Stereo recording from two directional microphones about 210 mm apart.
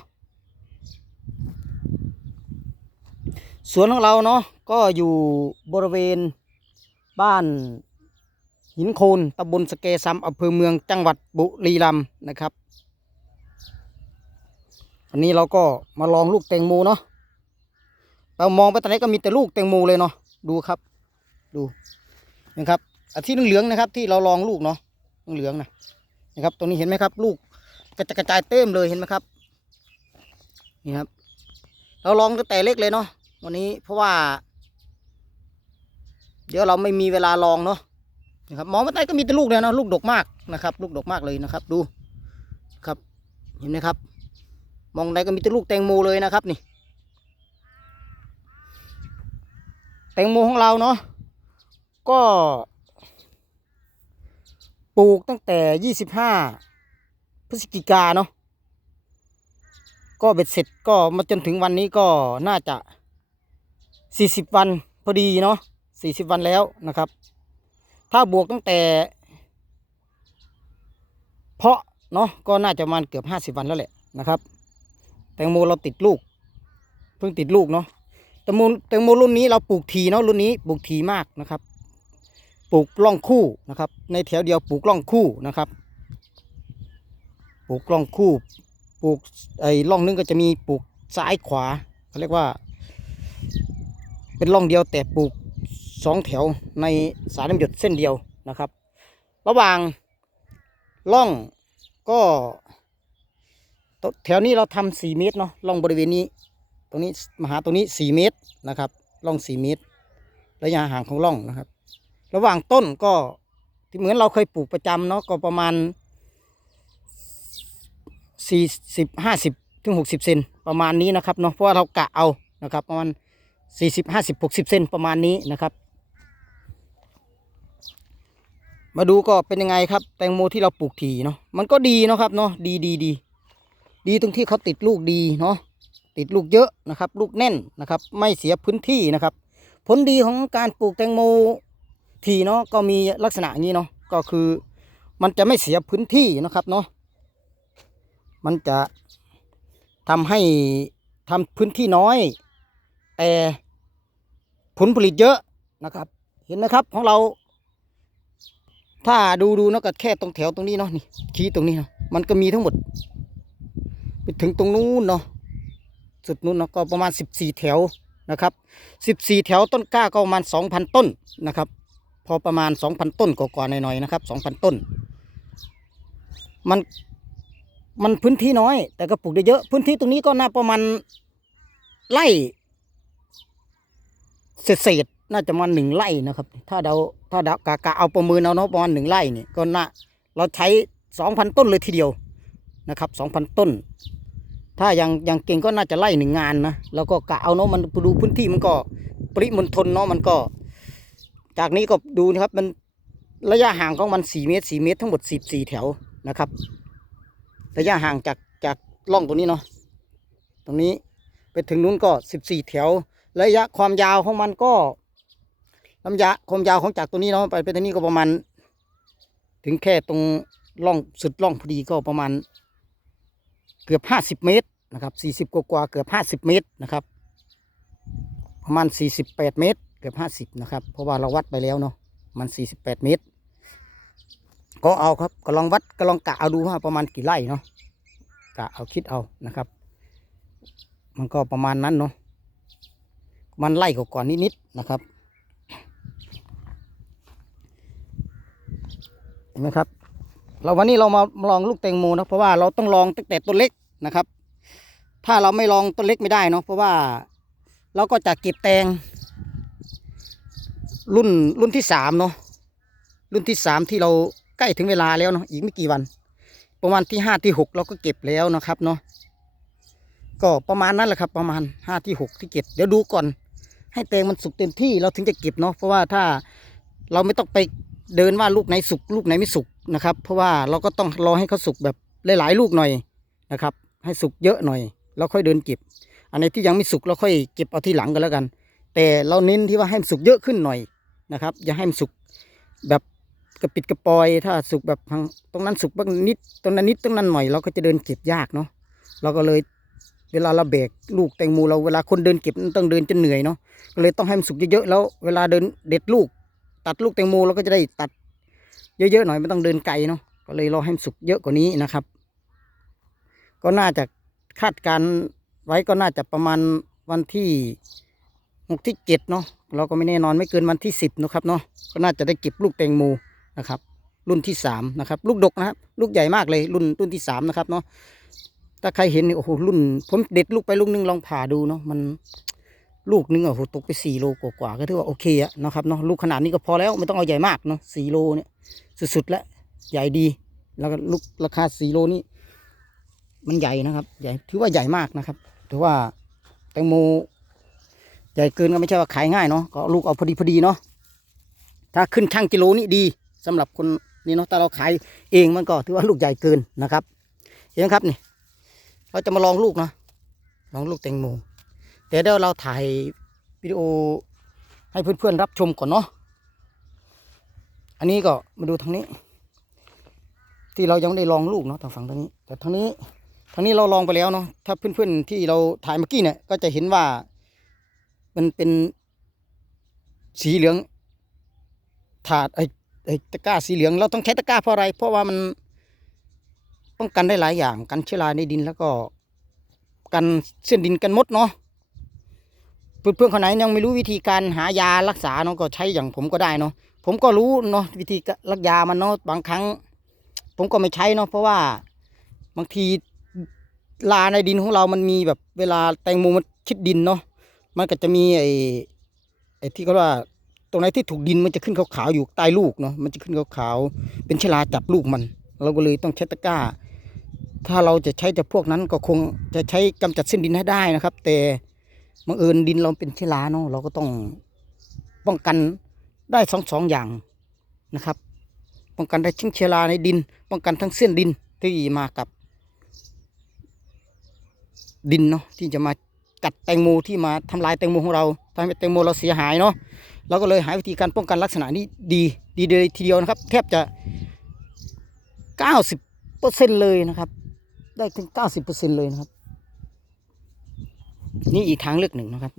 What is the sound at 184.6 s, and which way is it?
Speech, 5° left (ahead or behind).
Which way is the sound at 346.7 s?
20° right (ahead or behind).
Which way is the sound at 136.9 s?
Centre (ahead or behind).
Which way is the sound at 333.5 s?
5° left (ahead or behind).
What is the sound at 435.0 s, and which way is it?
Speech, 5° right (ahead or behind).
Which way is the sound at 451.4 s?
Centre (ahead or behind).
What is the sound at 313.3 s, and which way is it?
Speech, 10° left (ahead or behind).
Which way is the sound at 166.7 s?
5° right (ahead or behind).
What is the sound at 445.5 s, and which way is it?
Speech, centre (ahead or behind).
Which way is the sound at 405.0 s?
5° right (ahead or behind).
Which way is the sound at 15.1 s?
5° right (ahead or behind).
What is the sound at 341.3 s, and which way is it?
Speech, 20° left (ahead or behind).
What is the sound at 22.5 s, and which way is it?
Speech, centre (ahead or behind).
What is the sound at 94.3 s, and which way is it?
Speech, 5° left (ahead or behind).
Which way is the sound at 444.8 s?
20° right (ahead or behind).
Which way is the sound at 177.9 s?
5° right (ahead or behind).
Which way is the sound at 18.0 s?
Centre (ahead or behind).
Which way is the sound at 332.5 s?
5° left (ahead or behind).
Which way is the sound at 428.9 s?
Centre (ahead or behind).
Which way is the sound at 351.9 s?
5° left (ahead or behind).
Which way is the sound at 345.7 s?
15° right (ahead or behind).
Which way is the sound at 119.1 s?
Centre (ahead or behind).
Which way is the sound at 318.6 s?
Centre (ahead or behind).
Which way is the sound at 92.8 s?
Centre (ahead or behind).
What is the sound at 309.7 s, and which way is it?
Speech, 5° left (ahead or behind).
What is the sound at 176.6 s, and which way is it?
Speech, 5° left (ahead or behind).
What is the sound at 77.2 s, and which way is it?
Speech, 5° right (ahead or behind).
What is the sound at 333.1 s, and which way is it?
Speech, 5° right (ahead or behind).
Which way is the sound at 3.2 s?
5° right (ahead or behind).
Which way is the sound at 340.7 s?
10° left (ahead or behind).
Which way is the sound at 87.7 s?
5° right (ahead or behind).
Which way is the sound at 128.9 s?
5° left (ahead or behind).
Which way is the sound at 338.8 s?
Centre (ahead or behind).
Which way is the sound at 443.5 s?
Centre (ahead or behind).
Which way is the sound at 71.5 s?
10° right (ahead or behind).